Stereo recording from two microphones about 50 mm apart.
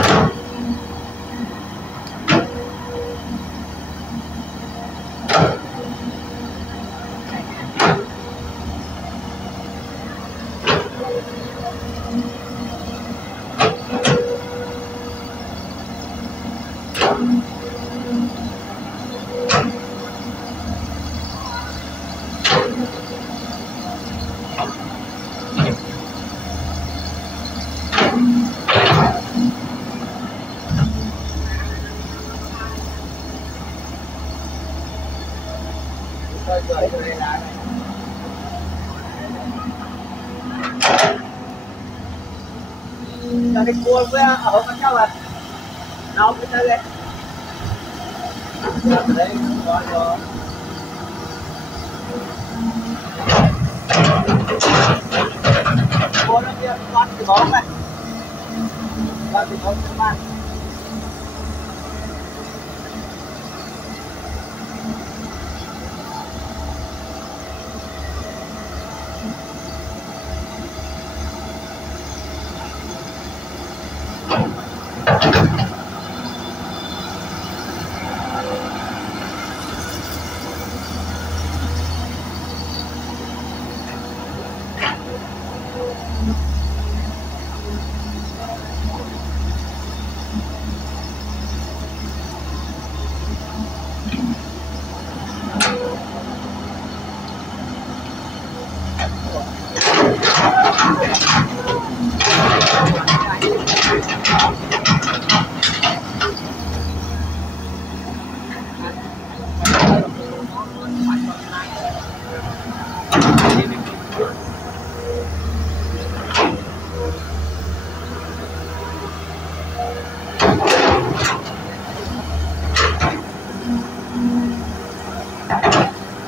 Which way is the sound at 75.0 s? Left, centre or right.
Left.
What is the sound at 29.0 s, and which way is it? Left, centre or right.
Vehicle, left.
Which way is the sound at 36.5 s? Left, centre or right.
Left.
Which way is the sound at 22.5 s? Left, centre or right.
Left.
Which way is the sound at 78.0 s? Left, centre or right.
Centre.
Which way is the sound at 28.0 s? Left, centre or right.
Left.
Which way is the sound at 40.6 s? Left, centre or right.
Right.